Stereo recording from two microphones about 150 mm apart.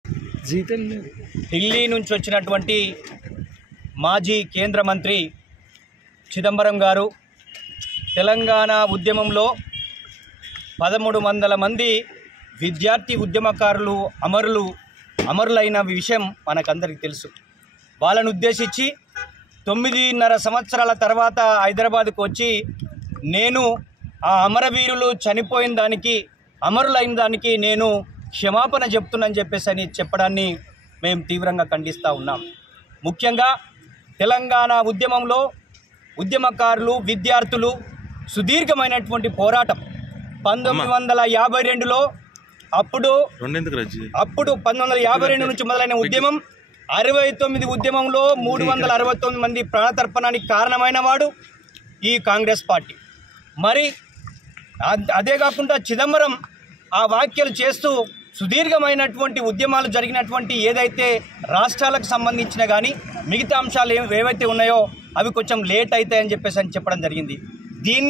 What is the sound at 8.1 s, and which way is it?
A man's voice, 40° right (ahead or behind).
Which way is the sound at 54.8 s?
35° right (ahead or behind).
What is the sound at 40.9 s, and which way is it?
A man's voice, 30° right (ahead or behind).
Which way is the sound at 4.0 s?
35° right (ahead or behind).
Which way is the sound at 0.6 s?
90° right.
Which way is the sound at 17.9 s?
30° right (ahead or behind).